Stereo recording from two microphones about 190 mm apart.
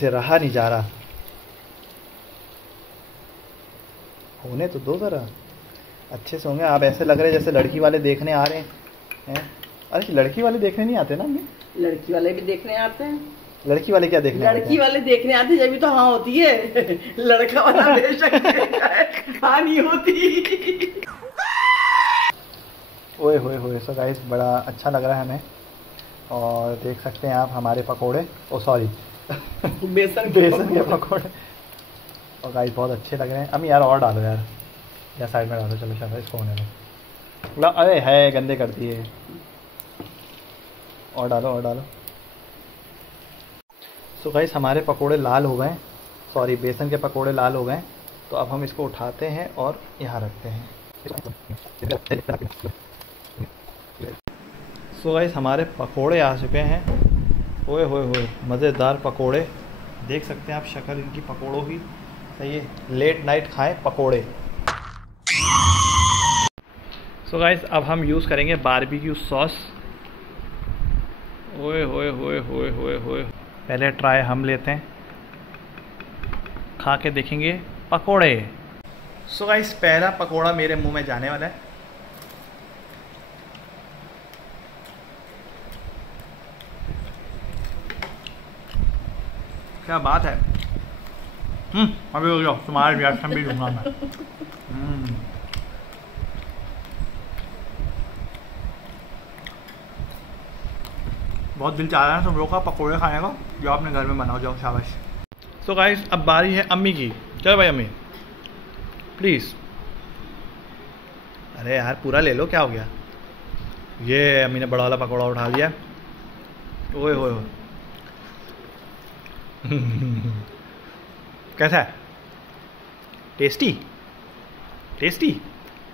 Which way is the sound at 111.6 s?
20° right (ahead or behind).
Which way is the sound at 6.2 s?
15° right (ahead or behind).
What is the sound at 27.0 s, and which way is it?
Speech, 20° right (ahead or behind).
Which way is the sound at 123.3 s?
15° right (ahead or behind).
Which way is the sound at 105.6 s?
5° right (ahead or behind).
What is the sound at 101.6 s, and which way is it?
Speech, 15° right (ahead or behind).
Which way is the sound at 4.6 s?
15° right (ahead or behind).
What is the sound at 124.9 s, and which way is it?
Speech, 15° right (ahead or behind).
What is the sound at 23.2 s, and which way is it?
Speech, 15° right (ahead or behind).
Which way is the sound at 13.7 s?
15° right (ahead or behind).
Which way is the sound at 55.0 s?
5° right (ahead or behind).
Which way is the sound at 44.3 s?
10° right (ahead or behind).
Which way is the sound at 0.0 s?
10° right (ahead or behind).